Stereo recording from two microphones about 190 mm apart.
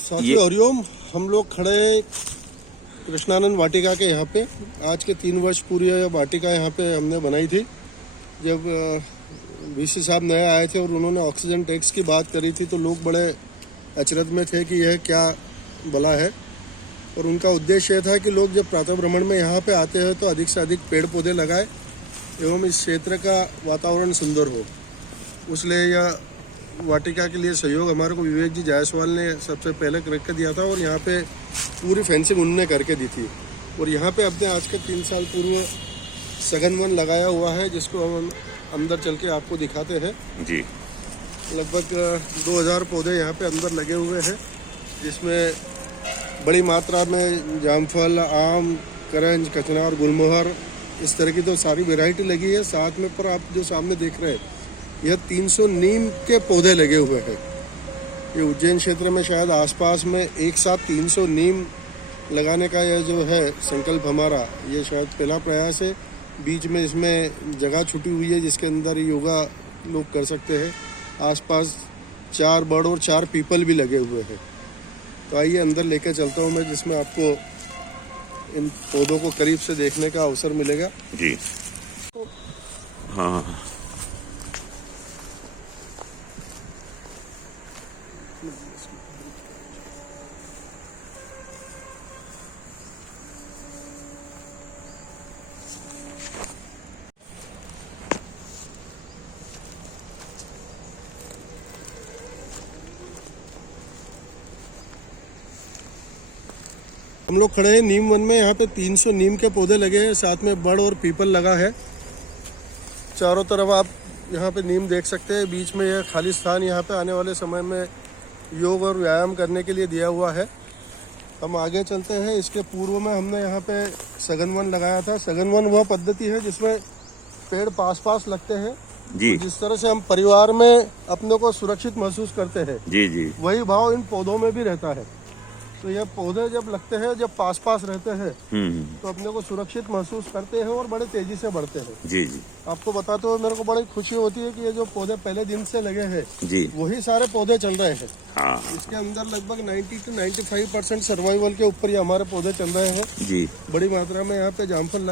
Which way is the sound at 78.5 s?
40° left (ahead or behind).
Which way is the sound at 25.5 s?
70° left (ahead or behind).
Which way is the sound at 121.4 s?
25° left (ahead or behind).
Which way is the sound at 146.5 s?
20° left (ahead or behind).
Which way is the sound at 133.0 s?
15° left (ahead or behind).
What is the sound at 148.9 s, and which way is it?
Speech, 65° left (ahead or behind).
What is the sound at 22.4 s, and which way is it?
Speech, 60° left (ahead or behind).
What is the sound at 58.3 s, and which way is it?
Speech, 50° left (ahead or behind).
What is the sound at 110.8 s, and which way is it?
Speech, 50° left (ahead or behind).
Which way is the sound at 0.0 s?
40° left (ahead or behind).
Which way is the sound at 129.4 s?
30° left (ahead or behind).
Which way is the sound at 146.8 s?
45° left (ahead or behind).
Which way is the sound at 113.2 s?
15° left (ahead or behind).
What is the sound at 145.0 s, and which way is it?
Speech, 35° left (ahead or behind).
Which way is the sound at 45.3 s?
25° left (ahead or behind).